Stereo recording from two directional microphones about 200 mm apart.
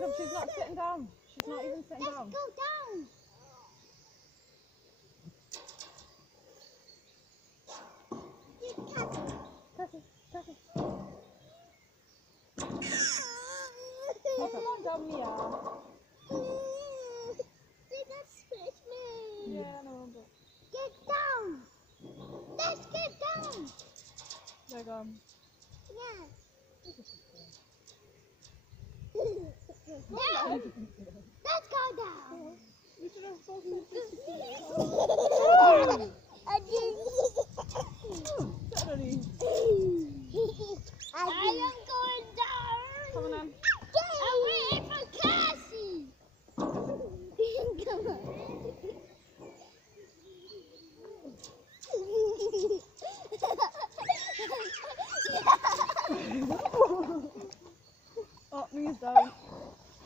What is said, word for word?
She's not sitting down. She's not even sitting Let's down. Let's go down. Cassie, Cassie. Oh, come on down, Mia. Did that squish me? Yeah, I know, but... Get down. Let's get down. There you go. Yeah. Down. Let's go down. We should have both been I am going down. Come on. I'm waiting for Cassie. Come on. Oh, Mia's down.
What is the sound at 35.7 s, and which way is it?
Speech, centre (ahead or behind).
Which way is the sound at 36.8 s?
Centre (ahead or behind).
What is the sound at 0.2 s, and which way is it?
Speech, 20° right (ahead or behind).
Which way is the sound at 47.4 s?
20° right (ahead or behind).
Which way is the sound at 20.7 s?
15° right (ahead or behind).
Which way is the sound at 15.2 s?
15° right (ahead or behind).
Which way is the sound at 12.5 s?
15° right (ahead or behind).